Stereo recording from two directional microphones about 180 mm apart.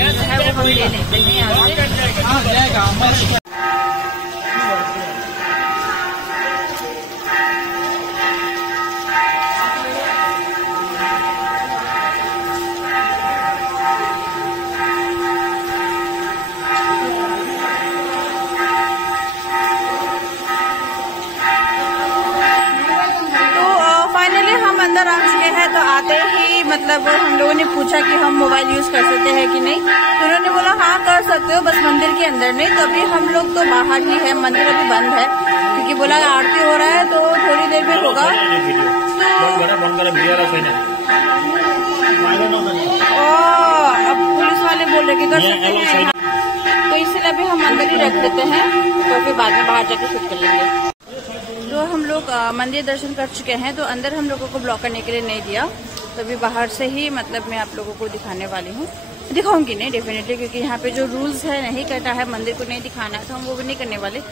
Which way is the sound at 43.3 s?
Centre (ahead or behind).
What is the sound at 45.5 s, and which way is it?
Speech, 40° right (ahead or behind).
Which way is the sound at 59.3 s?
Centre (ahead or behind).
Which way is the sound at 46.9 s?
Centre (ahead or behind).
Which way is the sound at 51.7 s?
Centre (ahead or behind).